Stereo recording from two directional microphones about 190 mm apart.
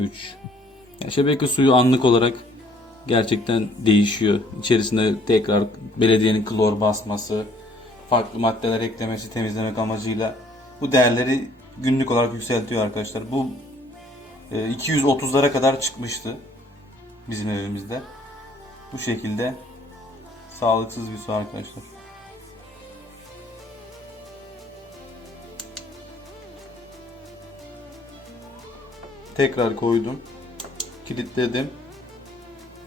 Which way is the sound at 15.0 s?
15° left (ahead or behind).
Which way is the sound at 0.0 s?
25° left (ahead or behind).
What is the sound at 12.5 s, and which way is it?
Speech, 15° left (ahead or behind).